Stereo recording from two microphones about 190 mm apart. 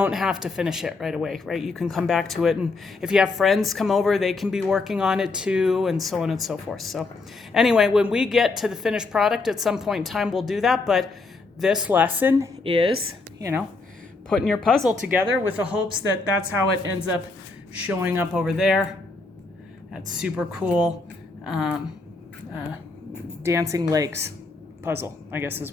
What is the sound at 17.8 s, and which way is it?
Speech, 10° right (ahead or behind).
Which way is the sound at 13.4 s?
15° right (ahead or behind).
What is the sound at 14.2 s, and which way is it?
Speech, 5° left (ahead or behind).